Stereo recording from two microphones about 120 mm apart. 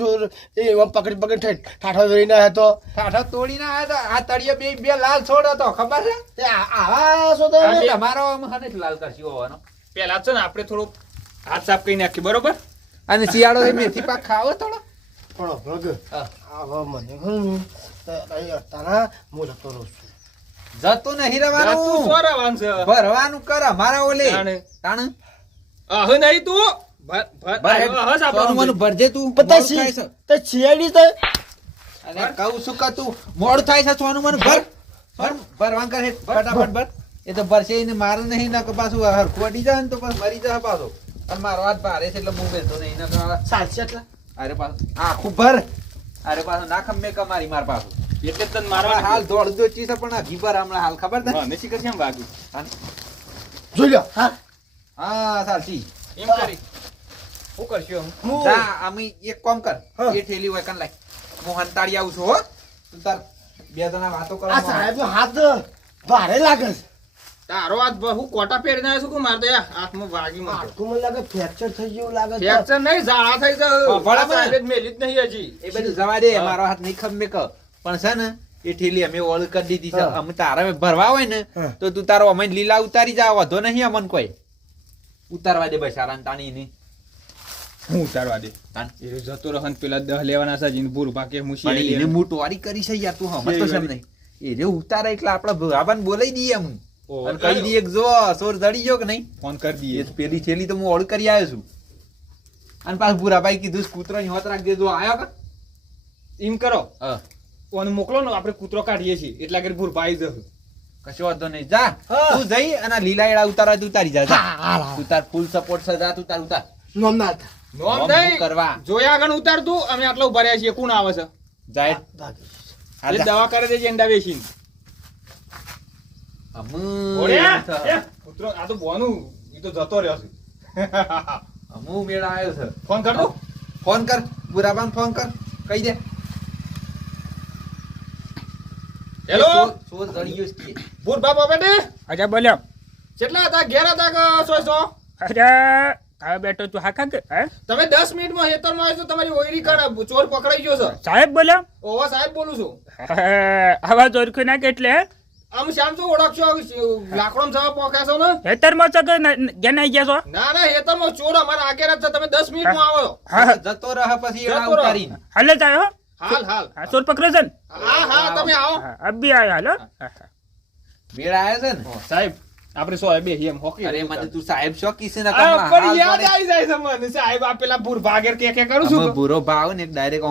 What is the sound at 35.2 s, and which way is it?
A man's voice, 30° left (ahead or behind).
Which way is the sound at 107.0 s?
5° right (ahead or behind).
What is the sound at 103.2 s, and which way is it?
Speech, 30° right (ahead or behind).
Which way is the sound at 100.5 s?
25° right (ahead or behind).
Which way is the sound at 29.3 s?
60° right (ahead or behind).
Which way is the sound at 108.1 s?
25° right (ahead or behind).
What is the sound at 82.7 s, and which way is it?
Speech, 60° right (ahead or behind).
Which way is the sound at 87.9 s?
5° right (ahead or behind).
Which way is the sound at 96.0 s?
30° right (ahead or behind).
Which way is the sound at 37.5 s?
40° left (ahead or behind).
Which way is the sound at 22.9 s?
25° right (ahead or behind).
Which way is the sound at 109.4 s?
90° right.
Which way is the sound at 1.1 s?
50° right (ahead or behind).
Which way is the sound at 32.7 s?
10° right (ahead or behind).